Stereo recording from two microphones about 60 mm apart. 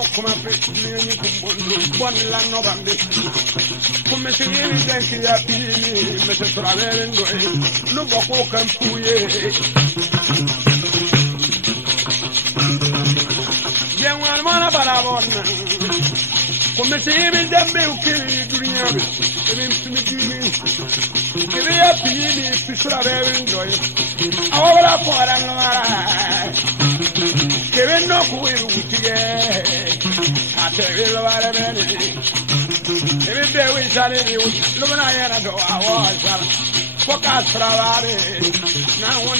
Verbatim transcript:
Come and press me and you can one land of bandit. Come and see me, then see a pin, Missus Travel and go. Look at walk and pooey. Young one, man, about a one. Come and see me, then milk green. Give him to me, give me. Give me a pin, Missus Travel and go. All up for a Kevin no kuiru tiye ateri lo ara meni ebe be we sale ni lo na ya na do awa sala focus travare na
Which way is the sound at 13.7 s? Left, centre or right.
Right.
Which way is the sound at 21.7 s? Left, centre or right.
Right.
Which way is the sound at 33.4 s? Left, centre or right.
Right.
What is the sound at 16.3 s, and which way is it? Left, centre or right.
Music, right.